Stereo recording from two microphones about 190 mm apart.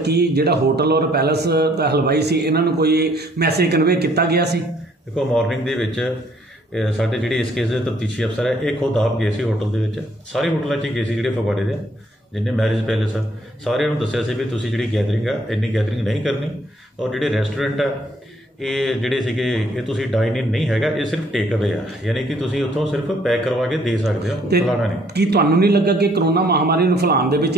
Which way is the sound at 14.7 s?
Centre (ahead or behind).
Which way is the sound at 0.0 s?
60° right (ahead or behind).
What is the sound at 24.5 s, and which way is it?
A man's voice, 60° right (ahead or behind).